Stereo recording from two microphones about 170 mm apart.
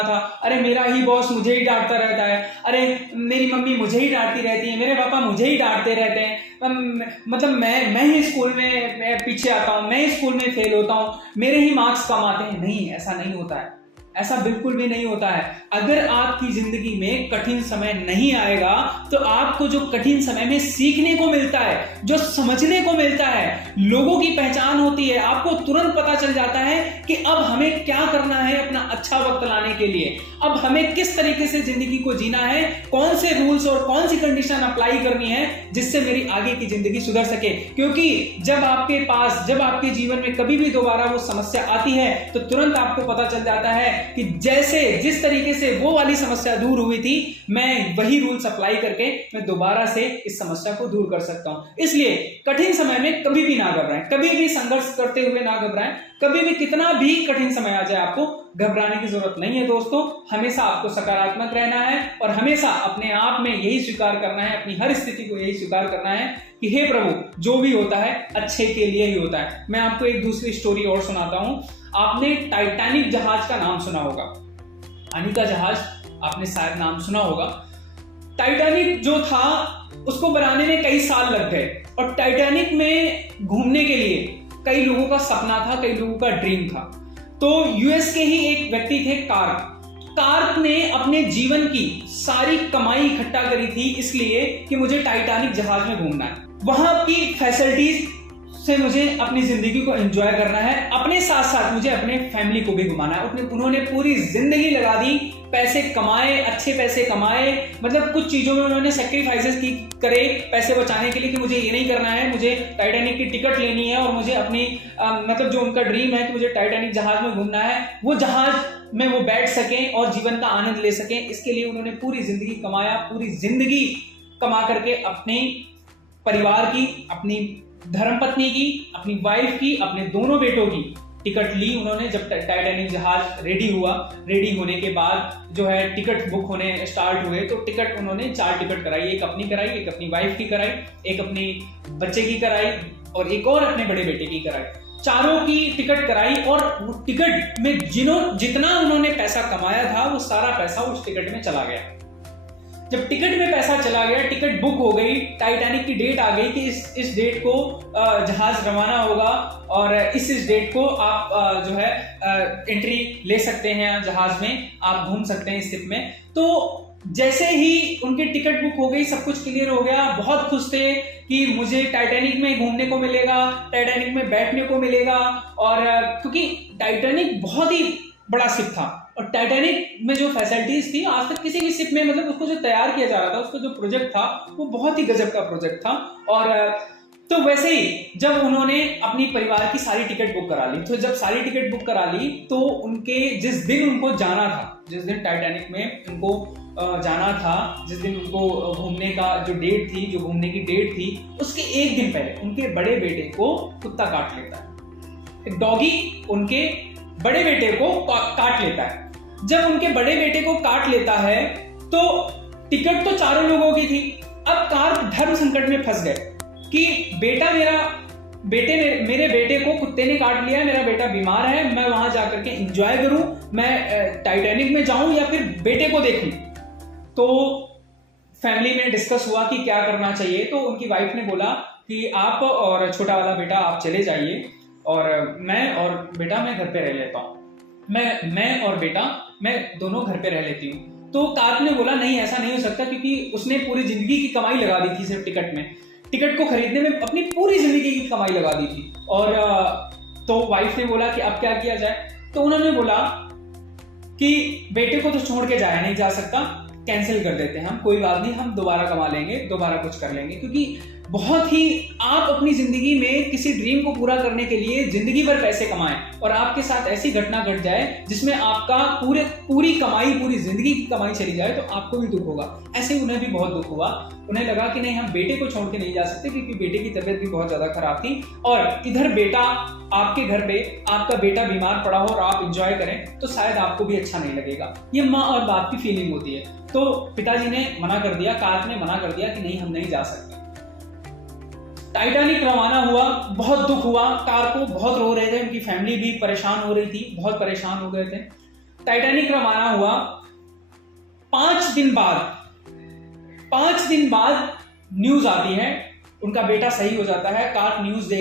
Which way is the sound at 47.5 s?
40° right (ahead or behind).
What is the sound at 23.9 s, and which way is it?
A woman's voice, 40° right (ahead or behind).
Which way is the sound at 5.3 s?
40° right (ahead or behind).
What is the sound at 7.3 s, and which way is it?
Speech, 40° right (ahead or behind).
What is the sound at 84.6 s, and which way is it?
Speech, 40° right (ahead or behind).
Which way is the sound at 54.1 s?
40° right (ahead or behind).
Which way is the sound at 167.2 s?
40° right (ahead or behind).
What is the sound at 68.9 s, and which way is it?
Speech, 45° right (ahead or behind).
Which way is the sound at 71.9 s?
40° right (ahead or behind).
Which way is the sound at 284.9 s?
45° right (ahead or behind).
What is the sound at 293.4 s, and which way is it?
Speech, 40° right (ahead or behind).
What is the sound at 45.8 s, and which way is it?
Speech, 45° right (ahead or behind).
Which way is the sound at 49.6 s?
40° right (ahead or behind).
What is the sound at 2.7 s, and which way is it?
Music, 40° right (ahead or behind).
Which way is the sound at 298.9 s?
40° right (ahead or behind).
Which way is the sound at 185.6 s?
40° right (ahead or behind).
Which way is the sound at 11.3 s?
40° right (ahead or behind).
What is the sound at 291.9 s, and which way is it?
Speech, 35° right (ahead or behind).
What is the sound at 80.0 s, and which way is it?
Speech, 40° right (ahead or behind).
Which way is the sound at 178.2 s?
40° right (ahead or behind).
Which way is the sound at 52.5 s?
40° right (ahead or behind).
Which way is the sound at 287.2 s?
40° right (ahead or behind).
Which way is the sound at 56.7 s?
40° right (ahead or behind).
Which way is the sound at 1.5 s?
40° right (ahead or behind).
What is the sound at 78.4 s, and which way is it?
Speech, 40° right (ahead or behind).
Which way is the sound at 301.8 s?
40° right (ahead or behind).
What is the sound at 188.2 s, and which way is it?
Speech, 40° right (ahead or behind).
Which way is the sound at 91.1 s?
40° right (ahead or behind).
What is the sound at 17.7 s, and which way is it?
Speech, 45° right (ahead or behind).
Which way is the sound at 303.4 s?
45° right (ahead or behind).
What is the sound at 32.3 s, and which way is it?
A woman's voice, 40° right (ahead or behind).